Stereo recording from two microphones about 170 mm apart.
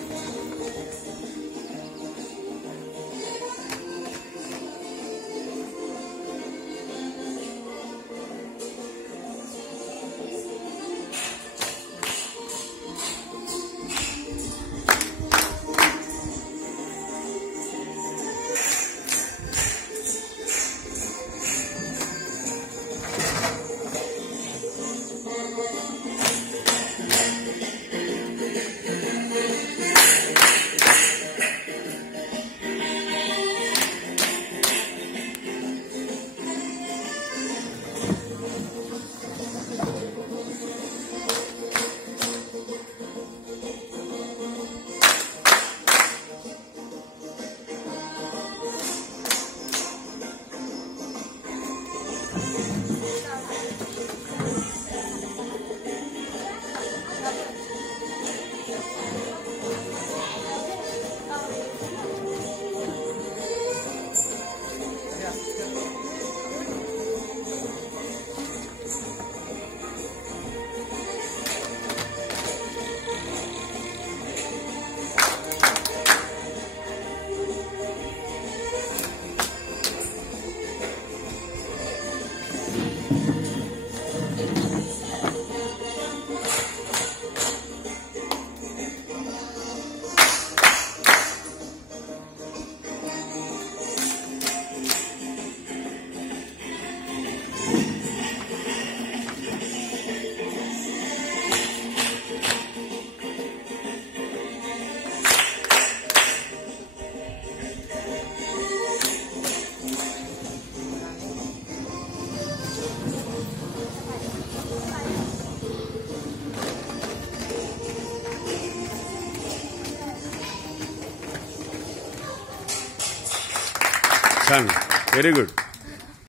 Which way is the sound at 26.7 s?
50° right (ahead or behind).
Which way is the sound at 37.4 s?
50° right (ahead or behind).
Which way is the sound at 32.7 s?
45° right (ahead or behind).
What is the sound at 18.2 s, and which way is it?
Music, 90° right.